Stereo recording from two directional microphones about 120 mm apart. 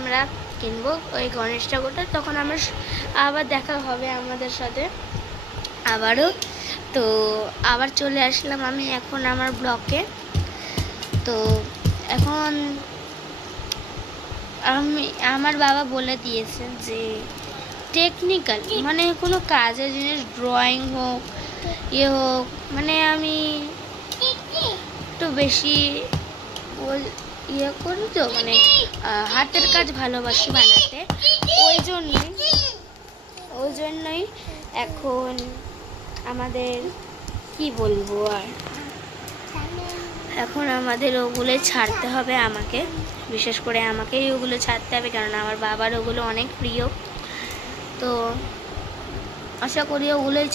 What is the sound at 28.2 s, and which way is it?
Speech, 25° left (ahead or behind).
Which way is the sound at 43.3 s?
15° left (ahead or behind).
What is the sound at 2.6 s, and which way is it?
A woman's voice, 15° left (ahead or behind).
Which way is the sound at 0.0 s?
25° left (ahead or behind).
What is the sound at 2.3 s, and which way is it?
Speech, 5° left (ahead or behind).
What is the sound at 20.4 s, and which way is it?
Child singing, 10° left (ahead or behind).